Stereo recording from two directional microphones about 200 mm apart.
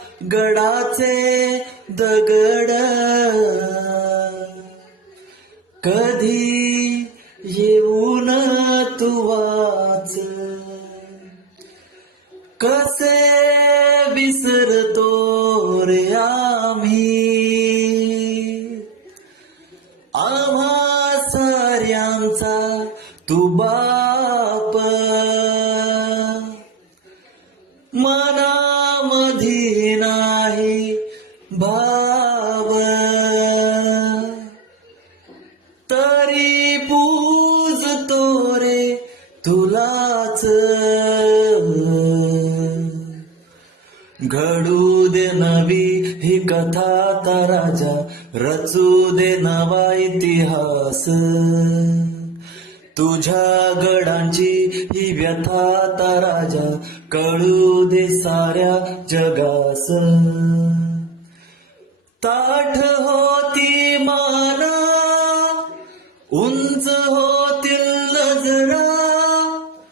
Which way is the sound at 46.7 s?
50° right (ahead or behind).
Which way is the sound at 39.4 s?
55° right (ahead or behind).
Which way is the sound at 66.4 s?
50° right (ahead or behind).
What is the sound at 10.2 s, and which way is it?
Mantra, 40° right (ahead or behind).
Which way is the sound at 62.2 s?
55° right (ahead or behind).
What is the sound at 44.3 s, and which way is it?
Mantra, 55° right (ahead or behind).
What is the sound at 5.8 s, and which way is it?
Music, 50° right (ahead or behind).